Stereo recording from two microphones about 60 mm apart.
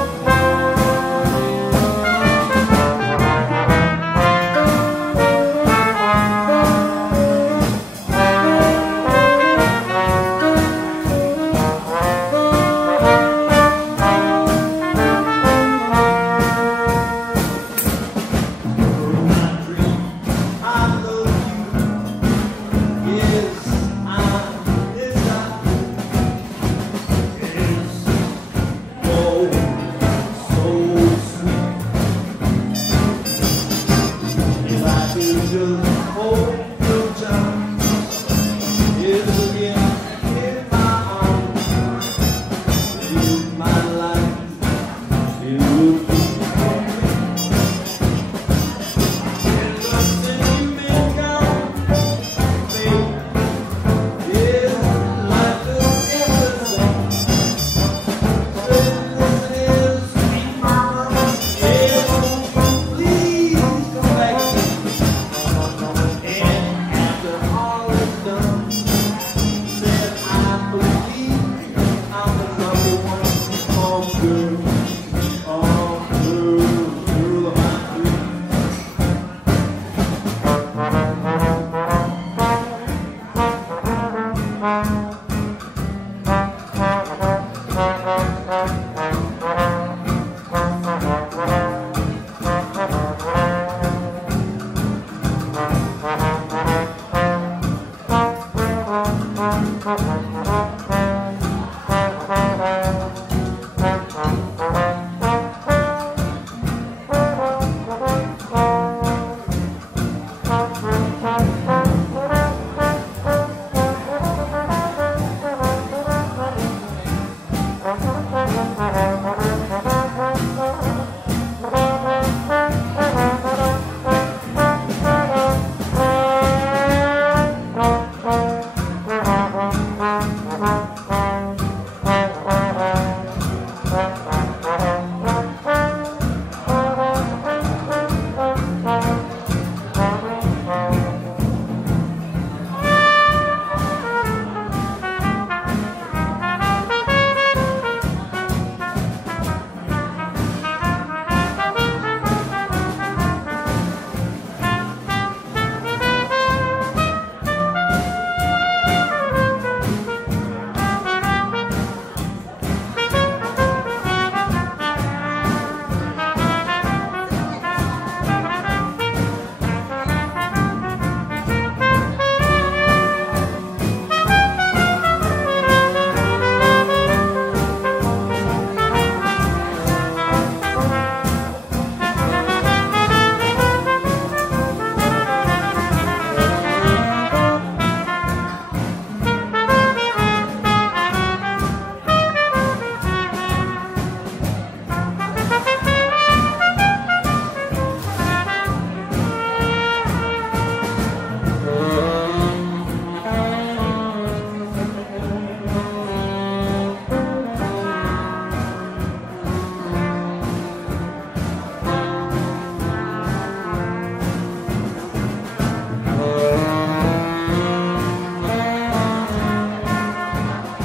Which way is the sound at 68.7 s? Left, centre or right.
Centre.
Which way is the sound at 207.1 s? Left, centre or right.
Left.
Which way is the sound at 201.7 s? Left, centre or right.
Left.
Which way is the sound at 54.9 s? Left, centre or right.
Centre.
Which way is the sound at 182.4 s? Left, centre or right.
Centre.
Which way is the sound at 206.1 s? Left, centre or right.
Left.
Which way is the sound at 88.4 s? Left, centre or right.
Centre.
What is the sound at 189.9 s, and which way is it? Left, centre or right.
Music, centre.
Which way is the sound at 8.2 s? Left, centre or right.
Centre.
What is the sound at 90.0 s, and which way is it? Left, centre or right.
Music, centre.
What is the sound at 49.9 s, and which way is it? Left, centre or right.
Music, centre.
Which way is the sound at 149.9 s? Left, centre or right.
Centre.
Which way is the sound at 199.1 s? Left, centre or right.
Centre.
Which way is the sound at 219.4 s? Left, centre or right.
Left.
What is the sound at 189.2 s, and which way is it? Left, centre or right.
Trumpet, centre.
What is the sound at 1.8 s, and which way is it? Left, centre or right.
Music, left.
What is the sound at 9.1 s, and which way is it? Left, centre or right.
Brass instrument, centre.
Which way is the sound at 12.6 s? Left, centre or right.
Left.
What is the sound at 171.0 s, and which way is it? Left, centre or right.
Music, centre.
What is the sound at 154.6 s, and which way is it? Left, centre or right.
Music, centre.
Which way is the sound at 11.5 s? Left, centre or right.
Centre.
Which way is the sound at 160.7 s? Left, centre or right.
Centre.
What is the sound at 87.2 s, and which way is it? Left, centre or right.
Music, centre.